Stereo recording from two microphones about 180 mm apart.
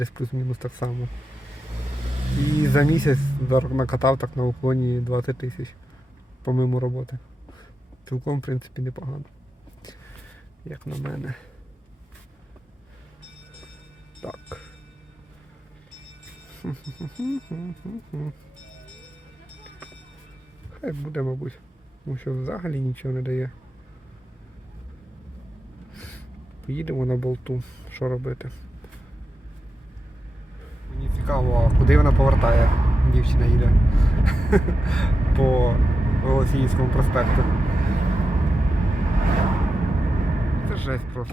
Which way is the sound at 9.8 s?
20° left (ahead or behind).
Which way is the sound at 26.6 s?
10° left (ahead or behind).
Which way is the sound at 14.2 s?
5° left (ahead or behind).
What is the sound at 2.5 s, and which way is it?
Speech, 20° left (ahead or behind).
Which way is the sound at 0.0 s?
20° left (ahead or behind).